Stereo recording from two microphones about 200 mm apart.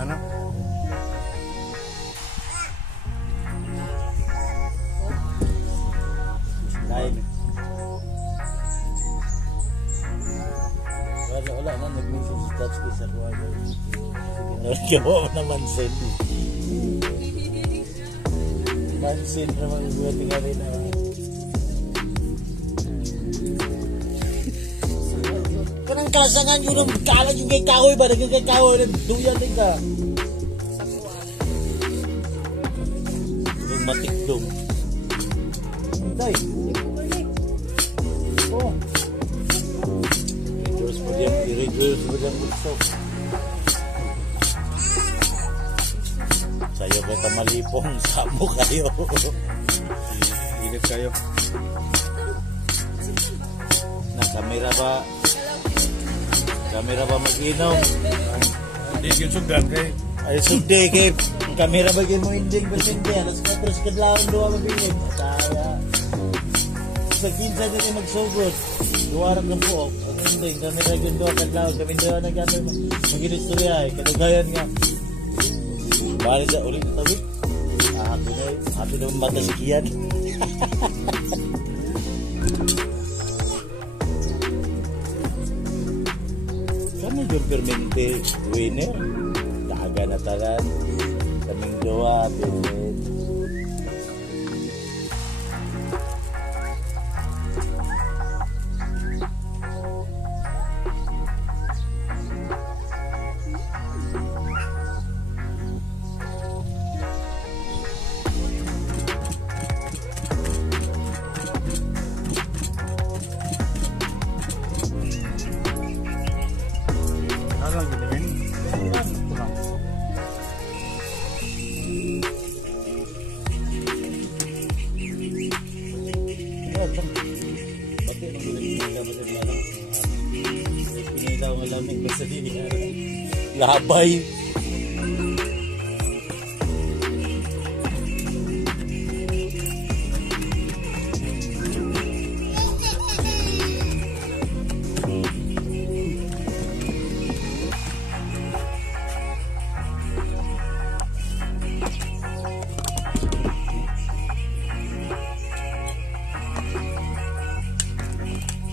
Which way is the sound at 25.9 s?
25° right (ahead or behind).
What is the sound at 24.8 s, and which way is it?
Music, centre (ahead or behind).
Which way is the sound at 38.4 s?
Centre (ahead or behind).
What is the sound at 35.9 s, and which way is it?
Music, centre (ahead or behind).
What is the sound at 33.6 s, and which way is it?
Music, 30° right (ahead or behind).